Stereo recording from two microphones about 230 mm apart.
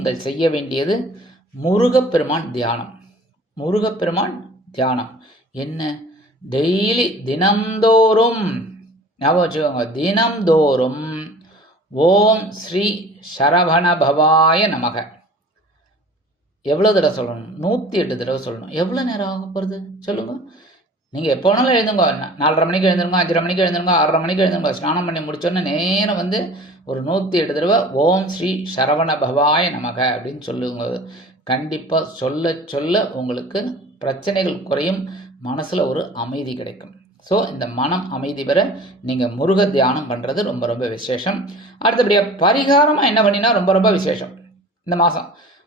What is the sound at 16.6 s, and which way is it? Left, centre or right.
Speech, centre.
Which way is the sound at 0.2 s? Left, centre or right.
Centre.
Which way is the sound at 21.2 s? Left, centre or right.
Centre.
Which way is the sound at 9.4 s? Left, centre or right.
Centre.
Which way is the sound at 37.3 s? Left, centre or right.
Centre.